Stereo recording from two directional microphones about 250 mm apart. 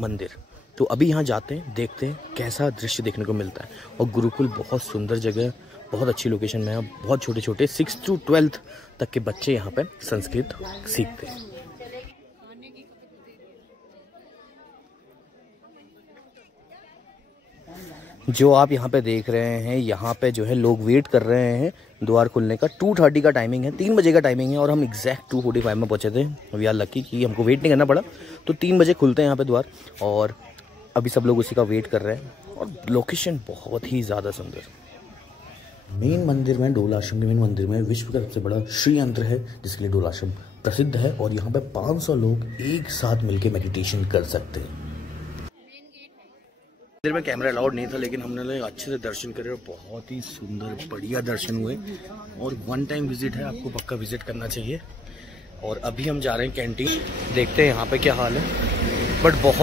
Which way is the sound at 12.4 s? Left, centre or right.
Right.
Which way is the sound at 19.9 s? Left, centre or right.
Centre.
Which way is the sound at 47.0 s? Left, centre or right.
Centre.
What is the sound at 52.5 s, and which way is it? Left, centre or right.
Speech, centre.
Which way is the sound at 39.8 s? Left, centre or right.
Centre.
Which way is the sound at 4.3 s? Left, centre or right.
Left.